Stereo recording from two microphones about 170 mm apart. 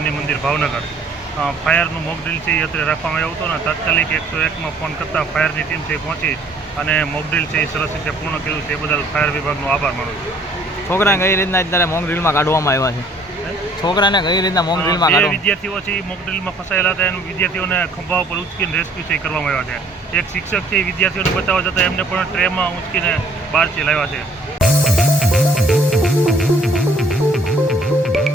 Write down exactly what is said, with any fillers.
મંદિર ભાવનગર ફાયરનું મોકડ્રીલ છે એ અત્યારે રાખવામાં આવ્યું હતું ને તાત્કાલિક એકસો એકમાં ફોન કરતાં ફાયરની ટીમ છે પહોંચી અને મોકડ્રીલ છે એ સરસ રીતે પૂર્ણ કર્યું છે. એ બદલ ફાયર વિભાગનો આભાર માનું છું. છોકરાને કઈ રીતના અત્યારે મોકડ્રીલમાં કાઢવામાં આવ્યા છે? છોકરાને કઈ રીતના મોકડ્રીલમાં કાઢવા? વિદ્યાર્થીઓ છે એ મોકડ્રીલમાં ફસાયેલા હતા એનું વિદ્યાર્થીઓને ખંભા ઉપર ઉચકીને રેસ્ક્યુ છે કરવામાં આવ્યા છે. એક શિક્ષક છે એ વિદ્યાર્થીઓને બચાવવા જતાં એમને પણ ટ્રેમાં ઉચકીને બહાર લાવ્યા છે.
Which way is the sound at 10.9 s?
15° left (ahead or behind).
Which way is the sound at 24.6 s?
Centre (ahead or behind).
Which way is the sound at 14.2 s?
25° left (ahead or behind).